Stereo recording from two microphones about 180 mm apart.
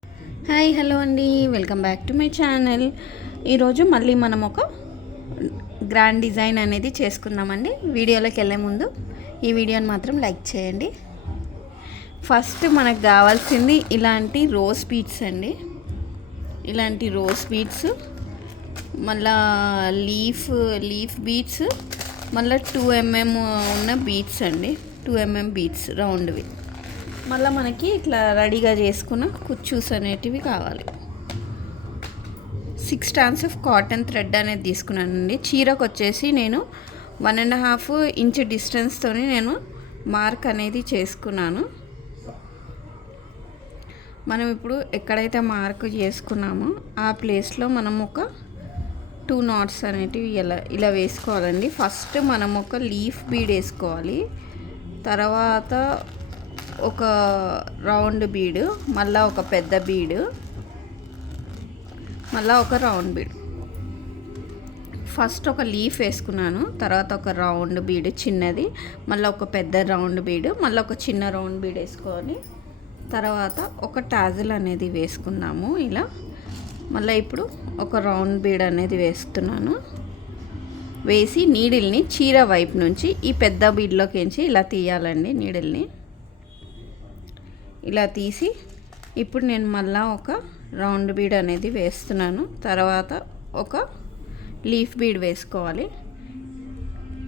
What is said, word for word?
Hi hello అండి, welcome back to my channel. ఈరోజు మళ్ళీ మనం ఒక గ్రాండ్ డిజైన్ అనేది చేసుకుందామండి. వీడియోలోకి వెళ్ళే ముందు ఈ వీడియోని మాత్రం లైక్ చేయండి. ఫస్ట్ మనకు కావాల్సింది ఇలాంటి రోజ్ బీడ్స్ అండి. ఇలాంటి రోజ్ బీడ్స్, మళ్ళా లీఫ్ లీఫ్ బీడ్స్, మళ్ళీ టూ ఎంఎం ఉన్న బీడ్స్ అండి. Two MM beads రౌండ్వి. మళ్ళీ మనకి ఇట్లా రెడీగా చేసుకున్న కుచ్చూస్ అనేటివి కావాలి. Six stands of cotton thread అనేది తీసుకున్నానండి. చీరకు వచ్చేసి నేను వన్ అండ్ హాఫ్ ఇంచ్ డిస్టెన్స్తో నేను మార్క్ అనేది చేసుకున్నాను. మనం ఇప్పుడు ఎక్కడైతే మార్క్ చేసుకున్నామో ఆ ప్లేస్లో మనం ఒక టూ నాట్స్ అనేటివి ఇలా ఇలా వేసుకోవాలండి. ఫస్ట్ మనం ఒక లీఫ్ బీడ్ వేసుకోవాలి, తర్వాత ఒక రౌండ్ బీడు, మళ్ళీ ఒక పెద్ద బీడు, మళ్ళీ ఒక రౌండ్ బీడు. ఫస్ట్ ఒక లీఫ్ వేసుకున్నాను, తర్వాత ఒక రౌండ్ బీడు చిన్నది, మళ్ళీ ఒక పెద్ద రౌండ్ బీడు, మళ్ళీ ఒక చిన్న రౌండ్ బీడ్ వేసుకొని తర్వాత ఒక టాజిల్ అనేది వేసుకున్నాము ఇలా. మళ్ళీ ఇప్పుడు ఒక రౌండ్ బీడ్ అనేది వేస్తున్నాను. వేసి నీడిల్ని చీర వైపు నుంచి ఈ పెద్ద బీడ్లోకి ఎంచి ఇలా తీయాలండి. నీడిల్ని ఇలా తీసి ఇప్పుడు నేను మళ్ళీ ఒక రౌండ్ బీడ్ అనేది వేస్తున్నాను. తర్వాత ఒక లీఫ్ బీడ్ వేసుకోవాలి.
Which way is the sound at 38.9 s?
60° left (ahead or behind).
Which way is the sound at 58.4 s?
55° left (ahead or behind).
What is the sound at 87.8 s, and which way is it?
A woman's voice, 55° left (ahead or behind).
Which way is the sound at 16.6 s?
55° left (ahead or behind).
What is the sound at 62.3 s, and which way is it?
A woman's voice, 60° left (ahead or behind).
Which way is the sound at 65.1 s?
60° left (ahead or behind).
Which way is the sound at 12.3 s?
70° left (ahead or behind).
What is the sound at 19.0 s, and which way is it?
A woman's voice, 55° left (ahead or behind).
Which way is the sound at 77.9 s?
55° left (ahead or behind).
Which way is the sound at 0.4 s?
60° left (ahead or behind).